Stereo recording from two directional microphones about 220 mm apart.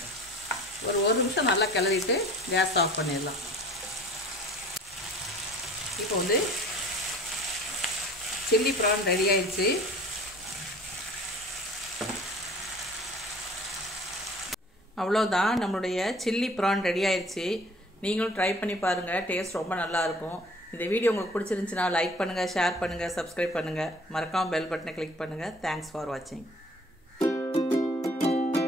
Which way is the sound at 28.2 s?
30° left (ahead or behind).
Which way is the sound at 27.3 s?
15° left (ahead or behind).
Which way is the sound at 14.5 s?
Centre (ahead or behind).